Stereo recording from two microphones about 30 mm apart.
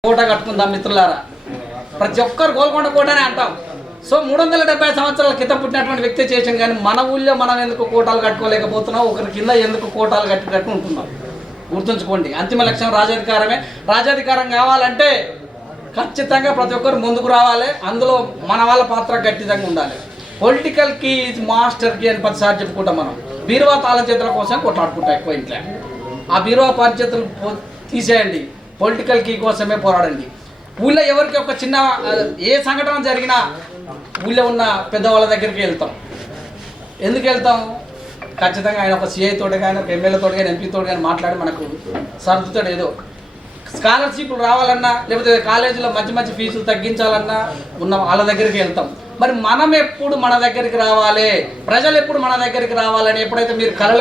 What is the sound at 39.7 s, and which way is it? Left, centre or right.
A man's voice, centre.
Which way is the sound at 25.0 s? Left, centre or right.
Centre.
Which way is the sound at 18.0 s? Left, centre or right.
Centre.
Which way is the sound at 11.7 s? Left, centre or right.
Centre.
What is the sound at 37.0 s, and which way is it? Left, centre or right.
A woman's voice, centre.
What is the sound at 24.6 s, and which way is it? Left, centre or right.
Speech, centre.